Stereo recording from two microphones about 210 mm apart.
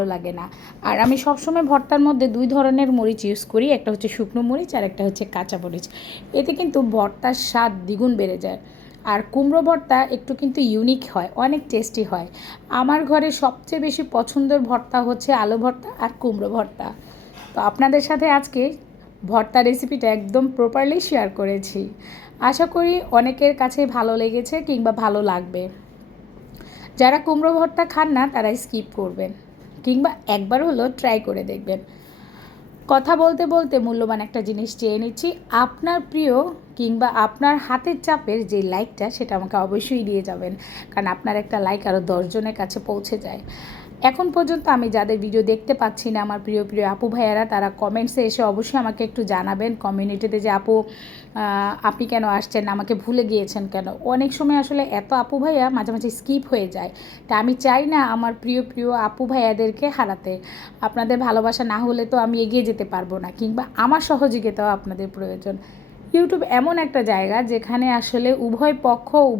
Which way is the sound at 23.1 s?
15° left (ahead or behind).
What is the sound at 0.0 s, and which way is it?
A woman's voice, 15° left (ahead or behind).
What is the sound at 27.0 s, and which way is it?
A woman's voice, 15° left (ahead or behind).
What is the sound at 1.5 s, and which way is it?
A woman's voice, 5° left (ahead or behind).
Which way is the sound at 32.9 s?
15° left (ahead or behind).